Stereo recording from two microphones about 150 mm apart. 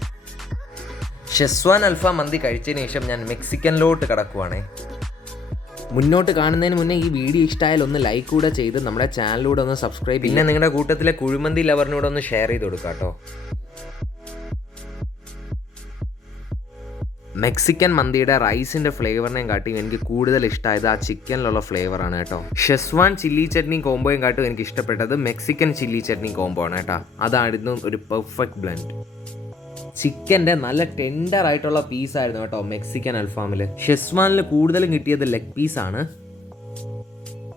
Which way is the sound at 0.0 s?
Centre (ahead or behind).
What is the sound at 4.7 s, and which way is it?
Music, centre (ahead or behind).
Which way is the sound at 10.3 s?
15° left (ahead or behind).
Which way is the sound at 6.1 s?
30° left (ahead or behind).